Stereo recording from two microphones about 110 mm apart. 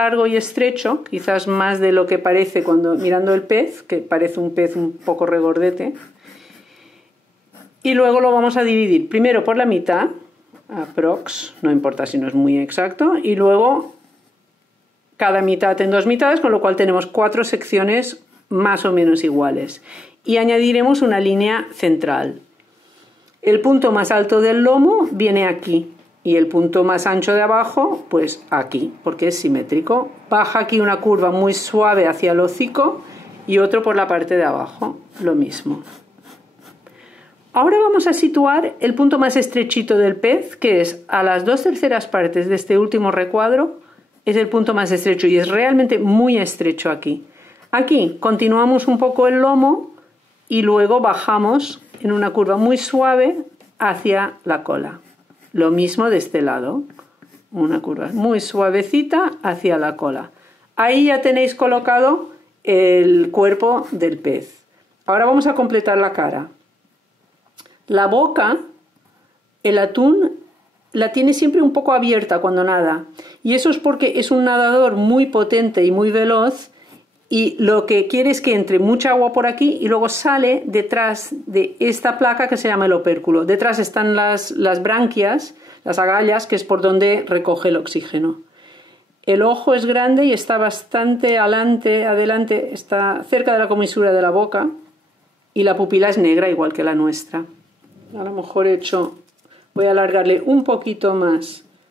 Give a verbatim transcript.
largo y estrecho, quizás más de lo que parece cuando mirando el pez, que parece un pez un poco regordete. Y luego lo vamos a dividir primero por la mitad, aprox, no importa si no es muy exacto, y luego cada mitad en dos mitades, con lo cual tenemos cuatro secciones más o menos iguales. Y añadiremos una línea central. El punto más alto del lomo viene aquí y el punto más ancho de abajo pues aquí, porque es simétrico. Baja aquí una curva muy suave hacia el hocico y otro por la parte de abajo, lo mismo. Ahora vamos a situar el punto más estrechito del pez, que es a las dos terceras partes de este último recuadro, es el punto más estrecho y es realmente muy estrecho aquí. Aquí continuamos un poco el lomo y luego bajamos en una curva muy suave hacia la cola. Lo mismo de este lado, una curva muy suavecita hacia la cola. Ahí ya tenéis colocado el cuerpo del pez. Ahora vamos a completar la cara. La boca, el atún la tiene siempre un poco abierta cuando nada. Y eso es porque es un nadador muy potente y muy veloz. Y lo que quiere es que entre mucha agua por aquí y luego sale detrás de esta placa que se llama el opérculo. Detrás están las, las branquias, las agallas, que es por donde recoge el oxígeno. El ojo es grande y está bastante adelante, adelante, está cerca de la comisura de la boca. Y la pupila es negra, igual que la nuestra. A lo mejor he hecho, voy a alargarle un poquito más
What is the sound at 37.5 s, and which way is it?
Speech, 20° right (ahead or behind).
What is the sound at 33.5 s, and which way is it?
Speech, 15° right (ahead or behind).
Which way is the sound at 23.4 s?
25° right (ahead or behind).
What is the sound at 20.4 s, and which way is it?
Speech, centre (ahead or behind).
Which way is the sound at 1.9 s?
25° right (ahead or behind).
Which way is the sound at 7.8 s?
5° right (ahead or behind).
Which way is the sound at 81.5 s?
25° right (ahead or behind).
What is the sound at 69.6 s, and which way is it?
Speech, 40° right (ahead or behind).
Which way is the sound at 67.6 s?
45° right (ahead or behind).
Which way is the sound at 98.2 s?
55° right (ahead or behind).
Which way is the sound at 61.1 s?
15° right (ahead or behind).